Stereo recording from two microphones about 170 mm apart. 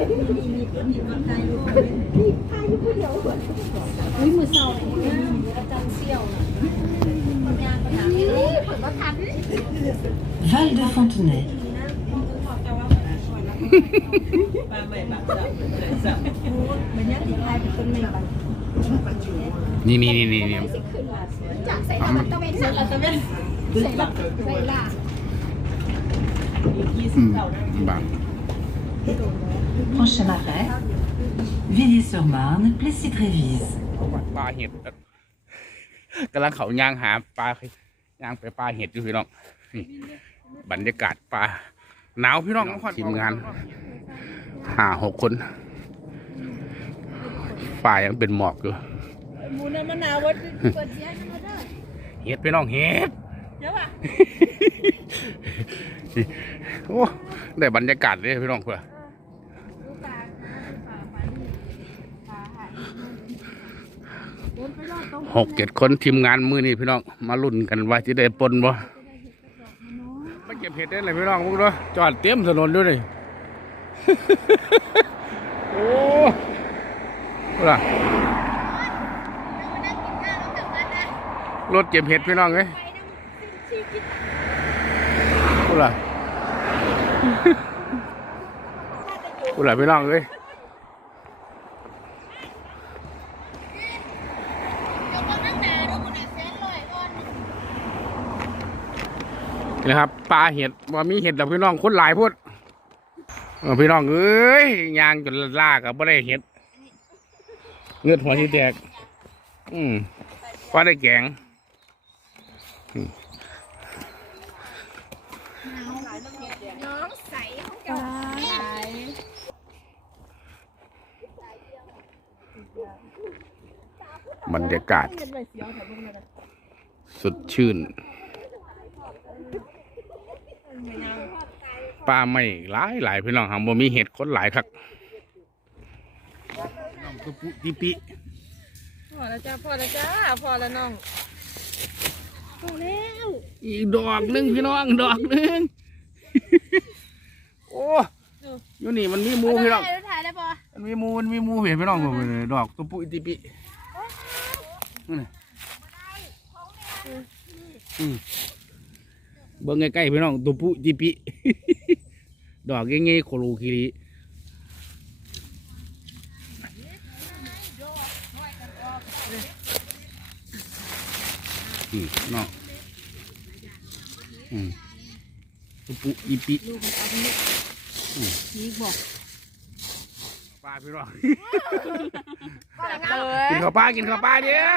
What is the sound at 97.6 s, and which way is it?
Waves, 40° left (ahead or behind).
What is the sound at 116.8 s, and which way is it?
Speech, 25° left (ahead or behind).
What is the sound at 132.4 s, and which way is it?
Speech, 10° right (ahead or behind).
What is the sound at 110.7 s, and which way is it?
Speech, 15° left (ahead or behind).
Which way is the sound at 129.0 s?
30° right (ahead or behind).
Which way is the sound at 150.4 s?
5° left (ahead or behind).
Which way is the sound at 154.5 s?
15° right (ahead or behind).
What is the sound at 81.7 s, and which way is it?
Speech, 10° left (ahead or behind).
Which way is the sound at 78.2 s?
10° left (ahead or behind).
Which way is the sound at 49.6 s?
40° right (ahead or behind).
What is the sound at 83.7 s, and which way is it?
Vehicle, 90° left.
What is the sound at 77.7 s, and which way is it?
Speech, 50° left (ahead or behind).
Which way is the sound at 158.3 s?
35° right (ahead or behind).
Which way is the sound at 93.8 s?
70° left (ahead or behind).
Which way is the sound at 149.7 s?
10° right (ahead or behind).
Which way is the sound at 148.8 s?
10° left (ahead or behind).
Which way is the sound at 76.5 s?
90° left.